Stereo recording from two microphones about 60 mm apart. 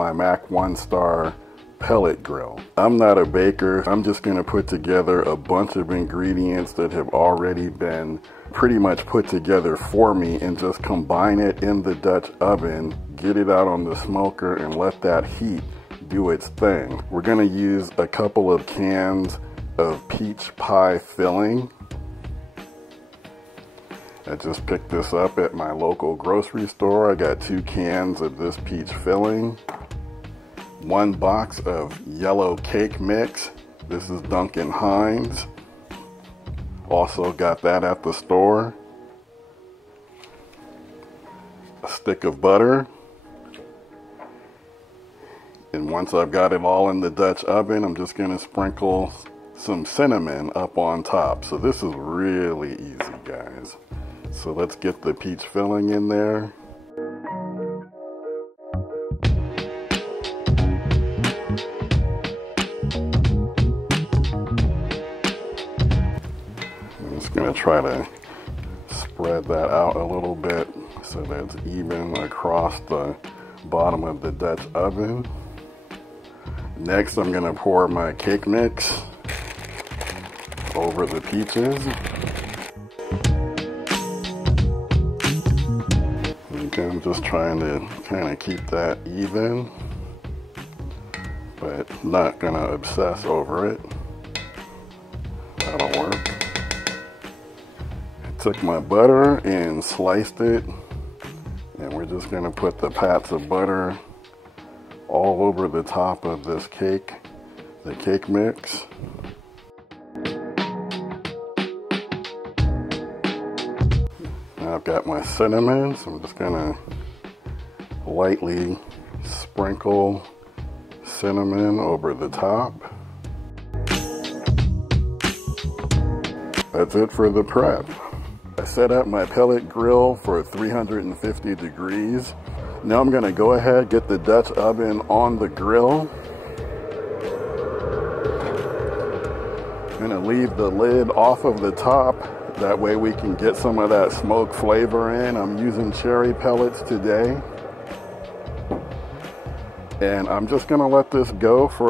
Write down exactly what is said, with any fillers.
my Mac One Star pellet grill. I'm not a baker. I'm just going to put together a bunch of ingredients that have already been pretty much put together for me and just combine it in the Dutch oven, get it out on the smoker, and let that heat do its thing. We're going to use a couple of cans of peach pie filling. I just picked this up at my local grocery store. I got two cans of this peach filling, one box of yellow cake mix. This is Duncan Hines. Also got that at the store. A stick of butter. And once I've got it all in the Dutch oven, I'm just going to sprinkle some cinnamon up on top. So this is really easy, guys. So let's get the peach filling in there. I'm just going to try to spread that out a little bit so that it's even across the bottom of the Dutch oven. Next, I'm going to pour my cake mix over the peaches. I'm just trying to kind of keep that even, but not going to obsess over it. That'll work. I took my butter and sliced it, and we're just going to put the pats of butter all over the top of this cake, the cake mix. I've got my cinnamon, so I'm just gonna lightly sprinkle cinnamon over the top. That's it for the prep. I set up my pellet grill for three hundred fifty degrees. Now I'm gonna go ahead, get the Dutch oven on the grill. I'm gonna leave the lid off of the top. That way we can get some of that smoke flavor in. I'm using cherry pellets today. And I'm just gonna let this go for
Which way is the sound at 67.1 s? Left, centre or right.
Right.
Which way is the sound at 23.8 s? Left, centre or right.
Centre.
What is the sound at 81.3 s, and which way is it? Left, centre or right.
Speech, right.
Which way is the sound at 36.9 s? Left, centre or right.
Right.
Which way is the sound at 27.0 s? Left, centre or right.
Right.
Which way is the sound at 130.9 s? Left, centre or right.
Right.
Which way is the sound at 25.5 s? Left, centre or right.
Centre.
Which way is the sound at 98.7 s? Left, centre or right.
Right.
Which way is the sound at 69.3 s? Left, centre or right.
Centre.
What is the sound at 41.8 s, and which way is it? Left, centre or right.
Speech, right.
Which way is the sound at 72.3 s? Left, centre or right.
Centre.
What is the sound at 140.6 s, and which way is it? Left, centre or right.
Speech, right.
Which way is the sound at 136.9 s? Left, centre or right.
Centre.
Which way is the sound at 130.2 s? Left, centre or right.
Right.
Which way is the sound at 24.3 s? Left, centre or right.
Right.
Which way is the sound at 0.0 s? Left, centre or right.
Right.